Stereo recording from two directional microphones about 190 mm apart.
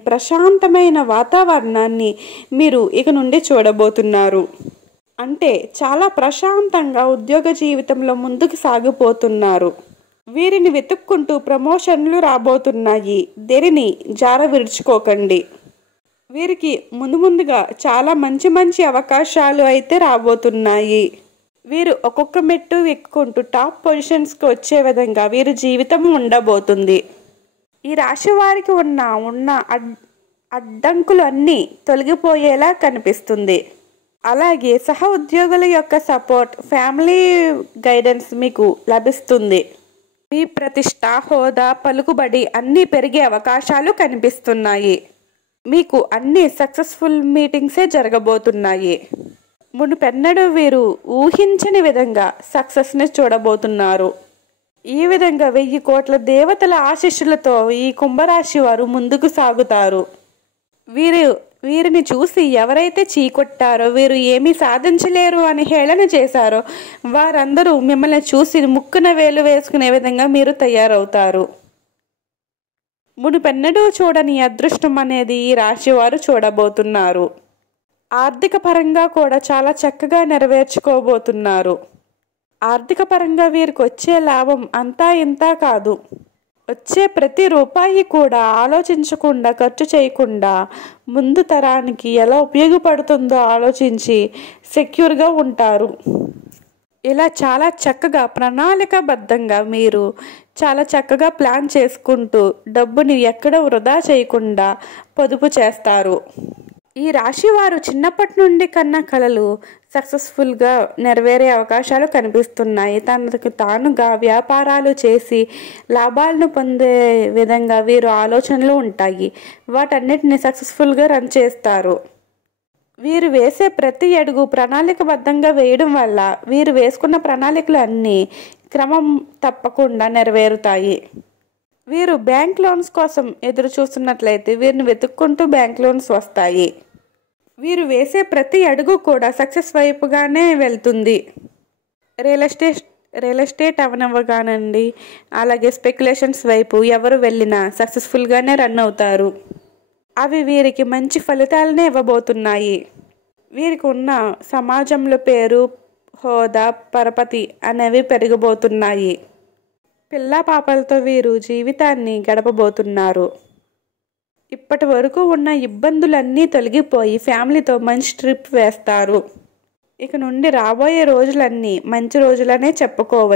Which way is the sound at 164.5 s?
45° left (ahead or behind).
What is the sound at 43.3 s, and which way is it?
A woman's voice, 45° left (ahead or behind).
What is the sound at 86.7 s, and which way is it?
A woman's voice, 40° left (ahead or behind).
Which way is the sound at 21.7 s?
40° left (ahead or behind).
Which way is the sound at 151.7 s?
45° left (ahead or behind).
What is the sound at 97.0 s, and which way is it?
A woman's voice, 50° left (ahead or behind).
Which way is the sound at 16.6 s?
30° left (ahead or behind).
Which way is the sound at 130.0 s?
40° left (ahead or behind).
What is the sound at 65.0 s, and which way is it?
A woman's voice, 45° left (ahead or behind).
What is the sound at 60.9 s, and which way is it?
Speech, 50° left (ahead or behind).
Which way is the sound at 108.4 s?
45° left (ahead or behind).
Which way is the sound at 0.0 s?
30° left (ahead or behind).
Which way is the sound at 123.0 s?
45° left (ahead or behind).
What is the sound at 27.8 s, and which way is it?
Speech, 40° left (ahead or behind).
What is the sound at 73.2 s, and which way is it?
A woman's voice, 45° left (ahead or behind).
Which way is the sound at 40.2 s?
55° left (ahead or behind).